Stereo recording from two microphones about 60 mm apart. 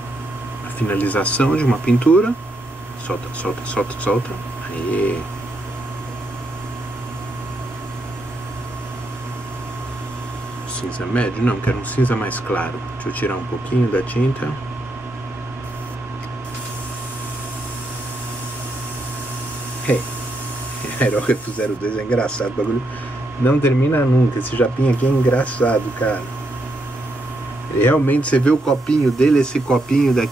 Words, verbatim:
a finalização de uma pintura. Solta, solta, solta, solta. Aí. Cinza médio? Não, quero um cinza mais claro. Deixa eu tirar um pouquinho da tinta. Hey. Aerógrafo zero dois é engraçado, o bagulho não termina nunca. Esse japinho aqui é engraçado, cara. Realmente, você vê o copinho dele, esse copinho daqui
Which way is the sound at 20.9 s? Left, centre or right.
Left.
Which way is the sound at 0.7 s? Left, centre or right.
Left.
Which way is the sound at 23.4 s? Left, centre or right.
Left.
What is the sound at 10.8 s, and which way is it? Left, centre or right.
Speech, centre.